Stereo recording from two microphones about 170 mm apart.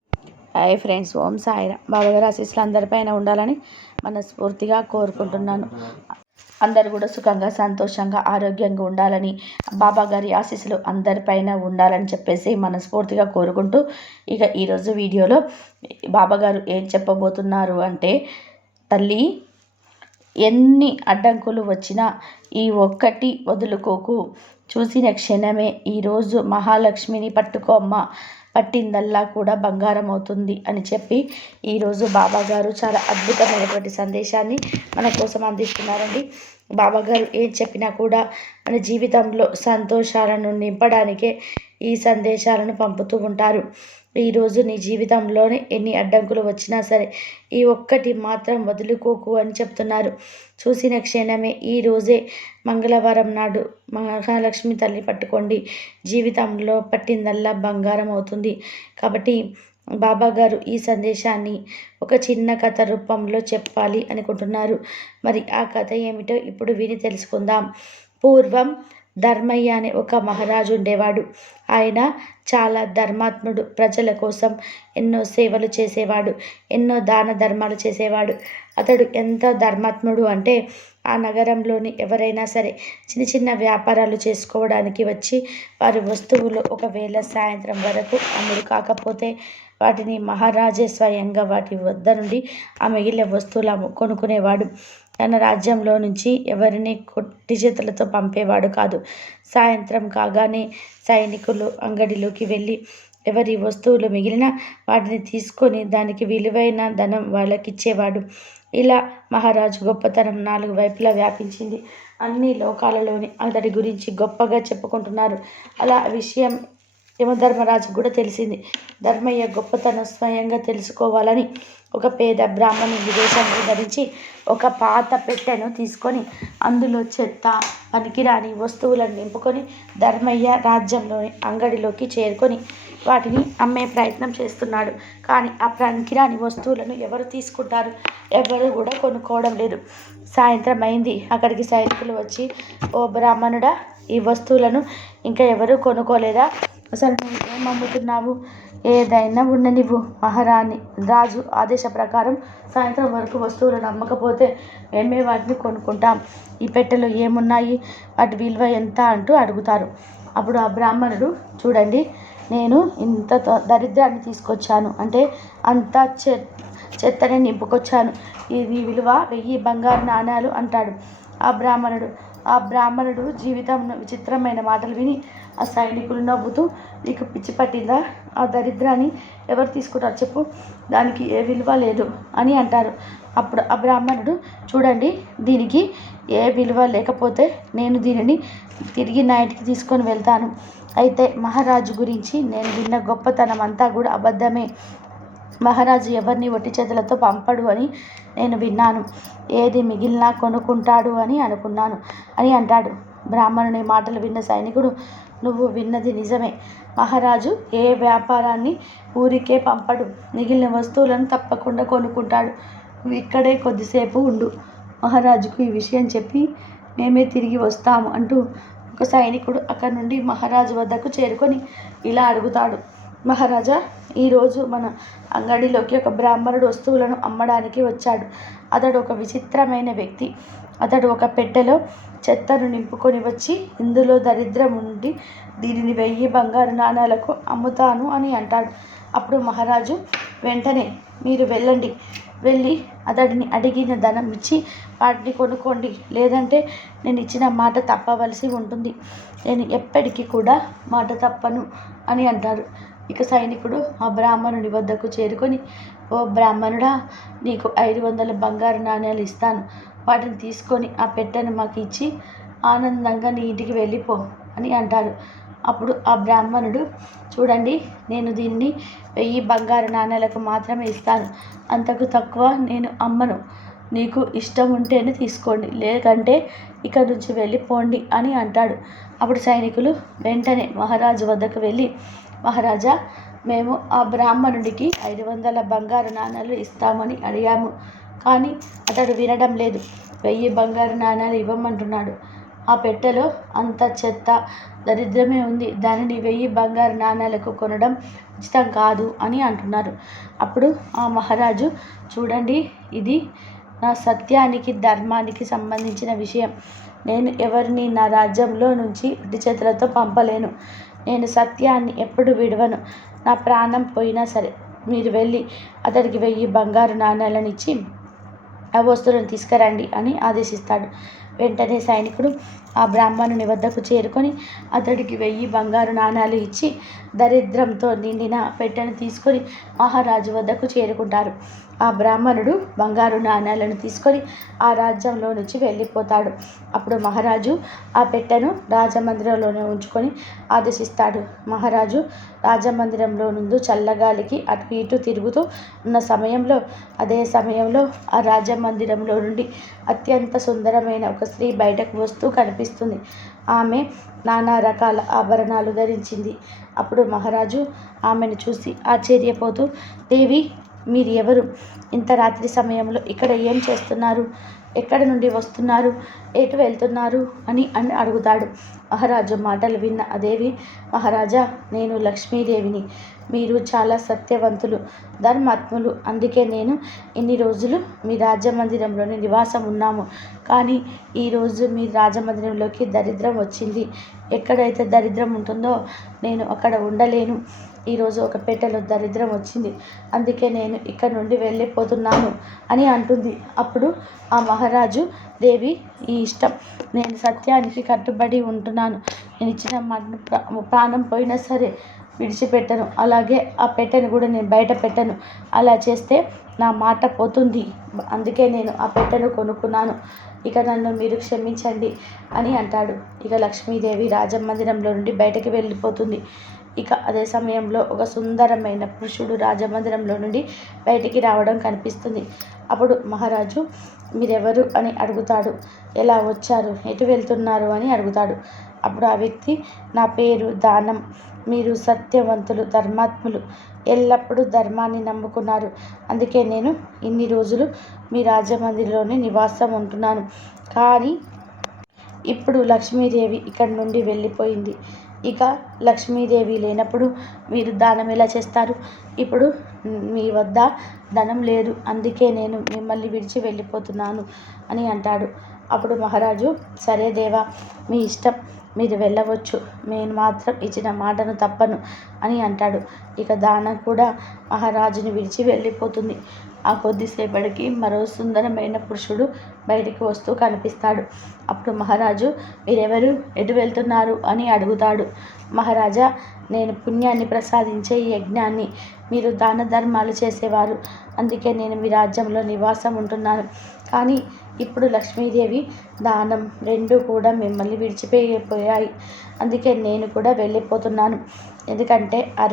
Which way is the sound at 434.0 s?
25° right (ahead or behind).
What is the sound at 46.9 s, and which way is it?
Speech, 55° right (ahead or behind).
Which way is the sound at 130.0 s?
35° right (ahead or behind).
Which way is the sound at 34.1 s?
45° right (ahead or behind).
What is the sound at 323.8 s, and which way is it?
Speech, 30° right (ahead or behind).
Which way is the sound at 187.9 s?
20° right (ahead or behind).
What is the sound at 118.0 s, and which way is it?
Speech, 45° right (ahead or behind).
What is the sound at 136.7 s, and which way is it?
Speech, 35° right (ahead or behind).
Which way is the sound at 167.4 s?
15° right (ahead or behind).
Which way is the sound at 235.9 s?
15° right (ahead or behind).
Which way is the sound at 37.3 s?
50° right (ahead or behind).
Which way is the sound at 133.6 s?
Centre (ahead or behind).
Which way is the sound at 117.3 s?
15° right (ahead or behind).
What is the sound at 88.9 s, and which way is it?
Speech, 45° right (ahead or behind).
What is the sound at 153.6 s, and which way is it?
Speech, 20° right (ahead or behind).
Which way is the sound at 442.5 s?
30° right (ahead or behind).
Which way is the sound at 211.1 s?
30° right (ahead or behind).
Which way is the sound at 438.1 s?
30° right (ahead or behind).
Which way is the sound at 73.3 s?
25° right (ahead or behind).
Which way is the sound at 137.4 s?
50° right (ahead or behind).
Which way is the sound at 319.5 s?
25° right (ahead or behind).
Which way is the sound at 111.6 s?
30° right (ahead or behind).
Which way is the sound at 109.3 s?
50° right (ahead or behind).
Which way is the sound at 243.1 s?
15° right (ahead or behind).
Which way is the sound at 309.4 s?
15° right (ahead or behind).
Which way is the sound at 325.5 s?
15° right (ahead or behind).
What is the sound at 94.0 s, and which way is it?
A woman's voice, 40° right (ahead or behind).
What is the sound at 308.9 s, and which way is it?
A woman's voice, 65° right (ahead or behind).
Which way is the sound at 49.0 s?
25° right (ahead or behind).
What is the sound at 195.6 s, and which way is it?
A woman's voice, 15° right (ahead or behind).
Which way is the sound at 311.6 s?
25° right (ahead or behind).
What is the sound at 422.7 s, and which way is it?
A woman's voice, 25° right (ahead or behind).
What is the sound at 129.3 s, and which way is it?
Speech, 25° right (ahead or behind).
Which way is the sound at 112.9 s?
15° right (ahead or behind).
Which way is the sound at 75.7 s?
50° right (ahead or behind).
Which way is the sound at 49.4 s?
50° right (ahead or behind).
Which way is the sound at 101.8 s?
50° right (ahead or behind).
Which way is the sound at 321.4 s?
25° right (ahead or behind).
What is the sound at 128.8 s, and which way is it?
Speech, 40° right (ahead or behind).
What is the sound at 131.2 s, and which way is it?
A woman's voice, 10° right (ahead or behind).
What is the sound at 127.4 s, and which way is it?
Speech, 30° left (ahead or behind).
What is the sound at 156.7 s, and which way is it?
A woman's voice, 15° right (ahead or behind).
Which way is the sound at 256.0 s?
20° right (ahead or behind).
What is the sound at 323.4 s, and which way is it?
A woman's voice, 15° right (ahead or behind).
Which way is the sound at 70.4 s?
45° right (ahead or behind).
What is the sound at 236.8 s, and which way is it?
A woman's voice, 30° right (ahead or behind).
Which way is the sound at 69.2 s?
45° right (ahead or behind).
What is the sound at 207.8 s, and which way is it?
A woman's voice, 30° right (ahead or behind).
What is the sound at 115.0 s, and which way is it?
A woman's voice, 50° right (ahead or behind).